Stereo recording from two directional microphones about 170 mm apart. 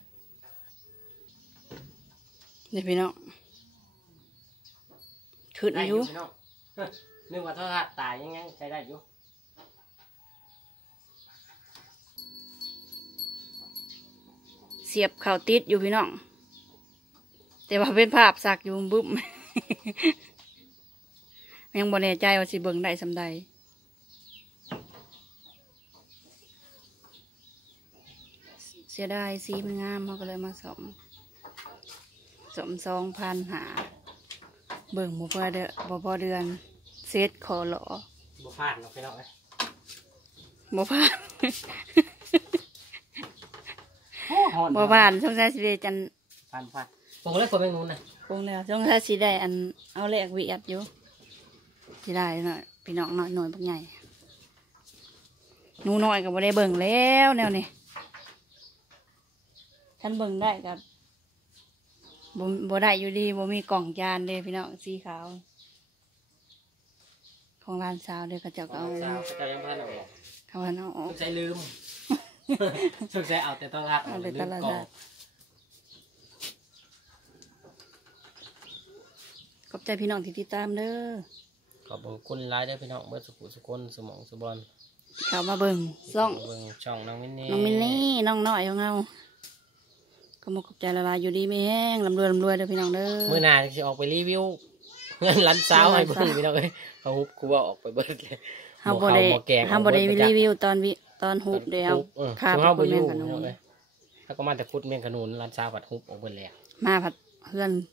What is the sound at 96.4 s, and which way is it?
Speech, 45° right (ahead or behind).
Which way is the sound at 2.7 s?
Centre (ahead or behind).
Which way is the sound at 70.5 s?
20° right (ahead or behind).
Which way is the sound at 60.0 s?
30° right (ahead or behind).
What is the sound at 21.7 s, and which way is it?
Speech, 10° right (ahead or behind).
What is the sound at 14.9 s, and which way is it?
Speech, 5° right (ahead or behind).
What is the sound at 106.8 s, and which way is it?
Speech, 15° right (ahead or behind).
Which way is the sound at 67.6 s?
15° right (ahead or behind).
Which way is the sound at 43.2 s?
15° right (ahead or behind).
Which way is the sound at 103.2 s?
50° right (ahead or behind).